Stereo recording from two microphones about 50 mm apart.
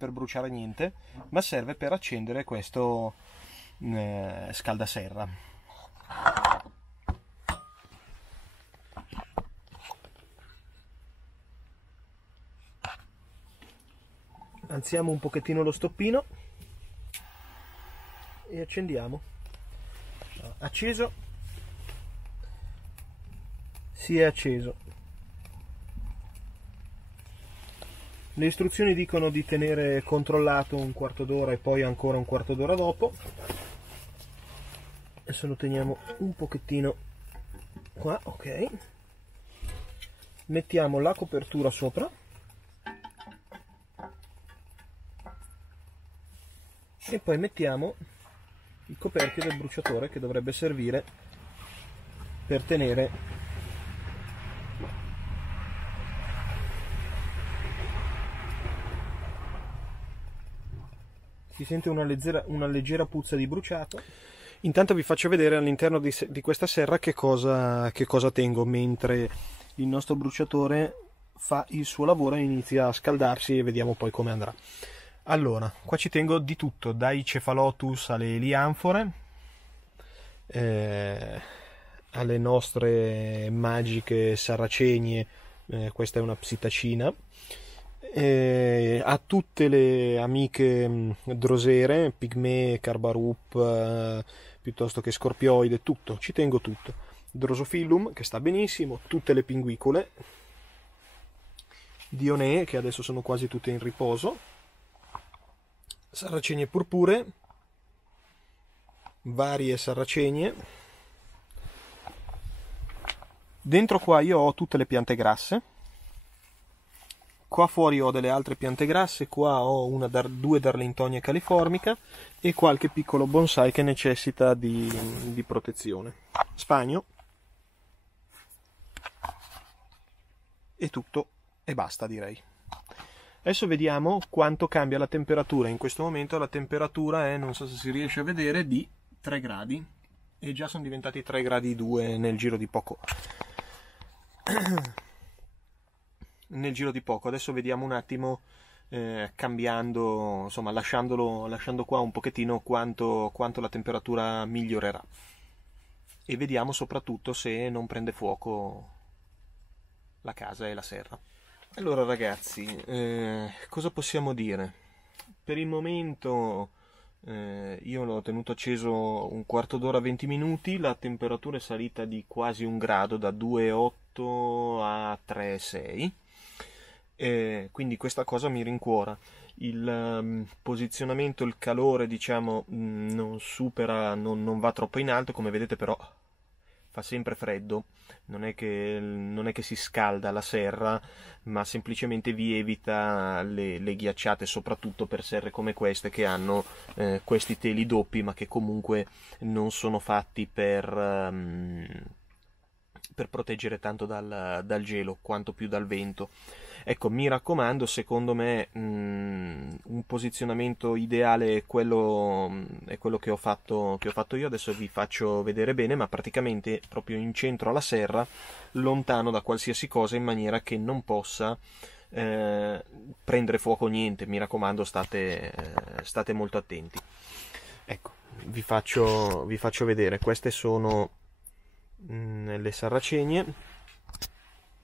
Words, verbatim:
per bruciare niente, ma serve per accendere questo eh, scaldaserra. Alziamo un pochettino lo stoppino e accendiamo. Acceso, si è acceso. Le istruzioni dicono di tenere controllato un quarto d'ora e poi ancora un quarto d'ora dopo. Adesso lo teniamo un pochettino qua, ok. Mettiamo la copertura sopra. E poi mettiamo il coperchio del bruciatore, che dovrebbe servire per tenere si sente una leggera, una leggera puzza di bruciato. Intanto vi faccio vedere all'interno di, di questa serra che cosa, che cosa tengo mentre il nostro bruciatore fa il suo lavoro e inizia a scaldarsi, e vediamo poi come andrà. Allora, qua ci tengo di tutto, dai cefalotus alle elianfore, eh, alle nostre magiche sarracenie, eh, questa è una psitacina, eh, a tutte le amiche mh, drosere, pigmee, carbarup, eh, piuttosto che scorpioide, tutto, ci tengo tutto. Drosophilum, che sta benissimo, tutte le pinguicole, Dionee, che adesso sono quasi tutte in riposo, sarracenie purpuree, varie sarracenie. Dentro qua io ho tutte le piante grasse, qua fuori ho delle altre piante grasse, qua ho una dar, due Darlingtonia califormica e qualche piccolo bonsai che necessita di, di protezione. Spagno e tutto e basta, direi. Adesso vediamo quanto cambia la temperatura. In questo momento la temperatura è, non so se si riesce a vedere, di tre gradi, e già sono diventati tre gradi due nel giro di poco. Nel giro di poco. Adesso vediamo un attimo, eh, cambiando, insomma, lasciandolo, lasciando qua un pochettino quanto, quanto la temperatura migliorerà. E vediamo soprattutto se non prende fuoco la casa e la serra. Allora ragazzi, eh, cosa possiamo dire? Per il momento eh, io l'ho tenuto acceso un quarto d'ora, venti minuti, la temperatura è salita di quasi un grado, da due virgola otto a tre virgola sei, eh, quindi questa cosa mi rincuora. Il um, posizionamento, il calore, diciamo, mh, non supera, non, non va troppo in alto, come vedete, però fa sempre freddo, non è che, non è che si scalda la serra, ma semplicemente vi evita le, le ghiacciate, soprattutto per serre come queste che hanno eh, questi teli doppi, ma che comunque non sono fatti per, um, per proteggere tanto dal, dal gelo quanto più dal vento. Ecco, mi raccomando, secondo me mh, un posizionamento ideale è quello, è quello che ho fatto, che ho fatto io. Adesso vi faccio vedere bene, ma praticamente proprio in centro alla serra, lontano da qualsiasi cosa, in maniera che non possa eh, prendere fuoco niente. Mi raccomando, state, eh, state molto attenti. Ecco, vi faccio, vi faccio vedere. Queste sono mh, le sarracenie.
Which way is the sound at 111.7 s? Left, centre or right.
Right.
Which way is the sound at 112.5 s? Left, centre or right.
Right.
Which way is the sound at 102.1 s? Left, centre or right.
Centre.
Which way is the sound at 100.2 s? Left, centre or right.
Right.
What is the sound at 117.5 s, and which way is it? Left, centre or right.
Speech, centre.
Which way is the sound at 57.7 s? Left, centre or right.
Right.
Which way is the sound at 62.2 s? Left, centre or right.
Left.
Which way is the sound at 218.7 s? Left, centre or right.
Centre.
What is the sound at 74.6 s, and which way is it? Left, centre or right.
Speech, centre.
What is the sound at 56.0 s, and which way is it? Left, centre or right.
Vehicle, right.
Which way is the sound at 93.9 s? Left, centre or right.
Centre.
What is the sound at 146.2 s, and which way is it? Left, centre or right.
Speech, centre.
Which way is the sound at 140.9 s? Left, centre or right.
Right.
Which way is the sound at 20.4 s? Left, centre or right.
Right.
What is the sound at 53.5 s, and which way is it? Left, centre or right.
Vehicle, right.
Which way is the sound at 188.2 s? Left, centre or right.
Centre.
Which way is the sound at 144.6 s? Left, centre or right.
Right.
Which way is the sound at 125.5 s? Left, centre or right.
Centre.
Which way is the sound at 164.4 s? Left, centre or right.
Centre.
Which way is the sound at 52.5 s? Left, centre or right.
Right.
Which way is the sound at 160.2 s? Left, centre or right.
Centre.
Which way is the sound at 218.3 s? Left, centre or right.
Centre.